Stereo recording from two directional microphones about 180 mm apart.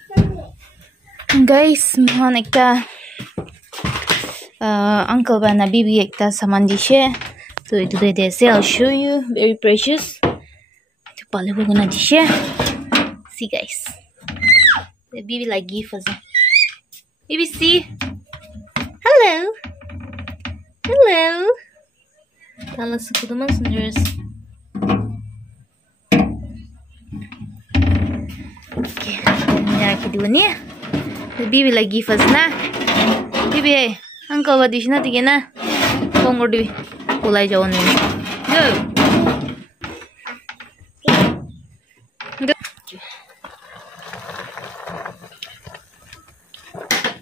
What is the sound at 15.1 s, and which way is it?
Speech, centre (ahead or behind).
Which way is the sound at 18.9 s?
5° left (ahead or behind).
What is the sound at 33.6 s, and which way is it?
Speech, centre (ahead or behind).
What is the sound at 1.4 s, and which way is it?
Speech, 15° right (ahead or behind).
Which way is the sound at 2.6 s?
5° left (ahead or behind).